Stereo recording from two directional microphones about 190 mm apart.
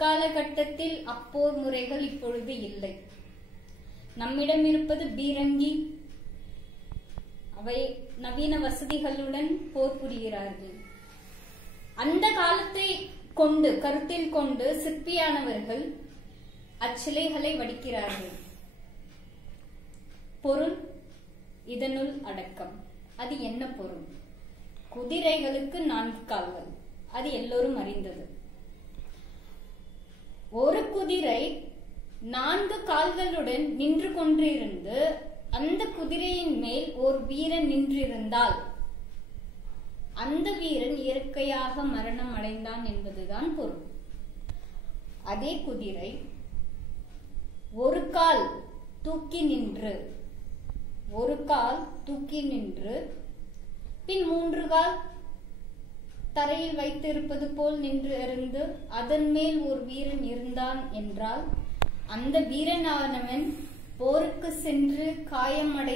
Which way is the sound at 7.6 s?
25° left (ahead or behind).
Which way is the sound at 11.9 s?
20° left (ahead or behind).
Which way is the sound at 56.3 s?
25° left (ahead or behind).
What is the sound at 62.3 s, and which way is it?
A woman's voice, 25° left (ahead or behind).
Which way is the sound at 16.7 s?
25° left (ahead or behind).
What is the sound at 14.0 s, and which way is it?
A woman's voice, 25° left (ahead or behind).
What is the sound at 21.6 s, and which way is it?
A woman's voice, 25° left (ahead or behind).